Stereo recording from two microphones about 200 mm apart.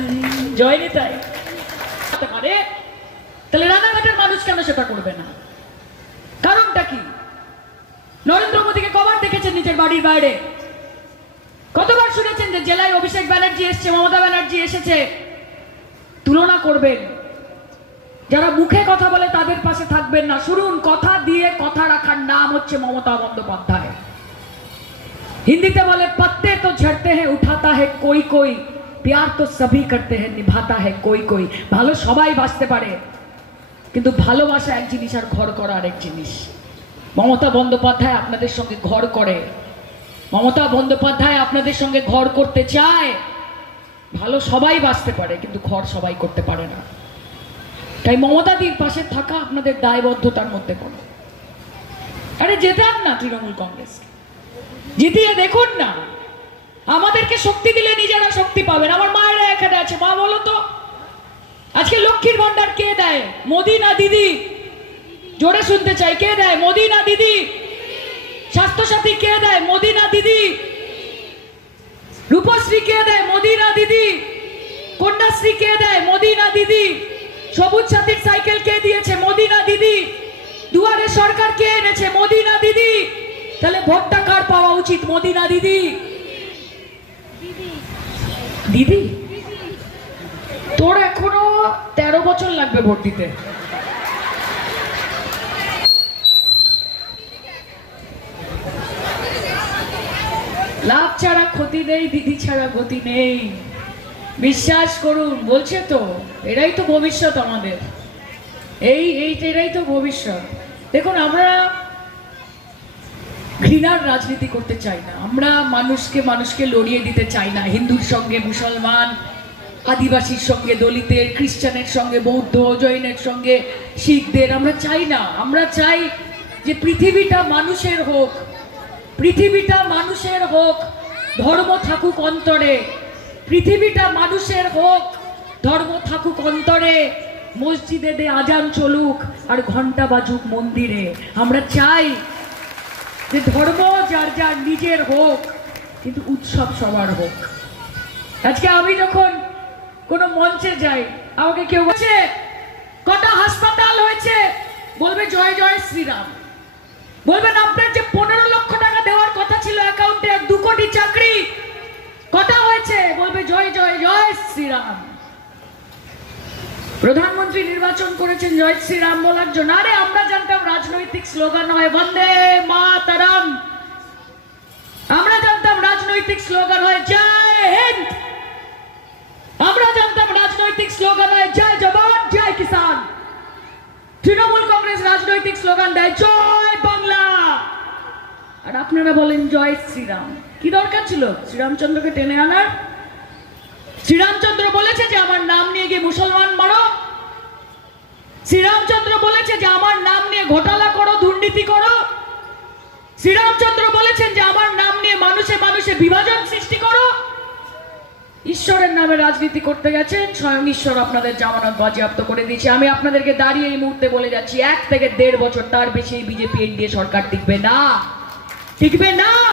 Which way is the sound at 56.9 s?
40° right (ahead or behind).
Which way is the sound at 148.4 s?
45° right (ahead or behind).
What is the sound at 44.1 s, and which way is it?
A man's voice, 45° right (ahead or behind).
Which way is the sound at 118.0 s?
50° right (ahead or behind).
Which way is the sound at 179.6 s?
40° right (ahead or behind).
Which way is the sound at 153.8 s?
50° right (ahead or behind).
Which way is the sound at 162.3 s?
50° right (ahead or behind).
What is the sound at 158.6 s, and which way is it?
Music, 50° right (ahead or behind).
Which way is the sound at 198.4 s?
50° right (ahead or behind).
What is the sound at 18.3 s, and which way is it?
A woman's voice, 45° right (ahead or behind).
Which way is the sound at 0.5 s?
40° right (ahead or behind).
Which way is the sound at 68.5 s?
40° right (ahead or behind).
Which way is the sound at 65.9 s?
40° right (ahead or behind).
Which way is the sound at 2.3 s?
35° right (ahead or behind).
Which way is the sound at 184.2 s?
50° right (ahead or behind).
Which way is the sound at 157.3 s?
50° right (ahead or behind).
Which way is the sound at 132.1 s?
45° right (ahead or behind).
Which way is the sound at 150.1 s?
45° right (ahead or behind).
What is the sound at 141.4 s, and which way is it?
Speech, 45° right (ahead or behind).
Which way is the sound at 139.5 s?
45° right (ahead or behind).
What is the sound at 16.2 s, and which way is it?
A woman's voice, 45° right (ahead or behind).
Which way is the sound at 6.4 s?
45° right (ahead or behind).